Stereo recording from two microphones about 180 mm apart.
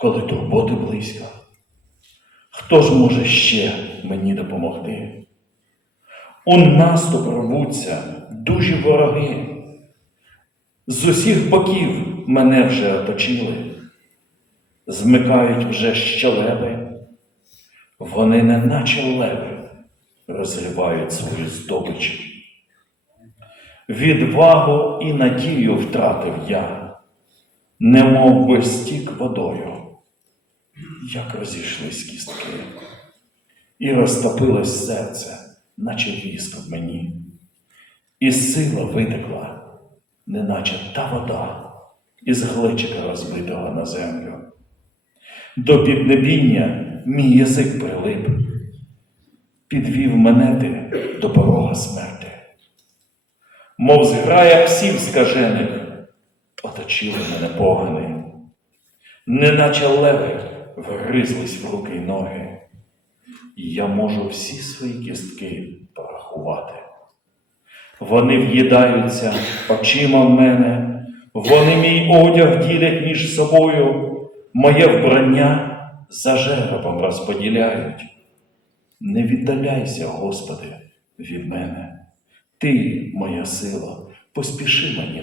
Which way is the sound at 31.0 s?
50° left (ahead or behind).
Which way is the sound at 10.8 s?
50° left (ahead or behind).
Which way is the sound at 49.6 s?
50° left (ahead or behind).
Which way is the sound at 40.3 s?
50° left (ahead or behind).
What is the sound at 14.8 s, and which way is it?
A man's voice, 50° left (ahead or behind).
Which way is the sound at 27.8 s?
50° left (ahead or behind).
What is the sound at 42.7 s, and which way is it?
A man's voice, 50° left (ahead or behind).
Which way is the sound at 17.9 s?
50° left (ahead or behind).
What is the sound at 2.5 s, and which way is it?
A man's voice, 50° left (ahead or behind).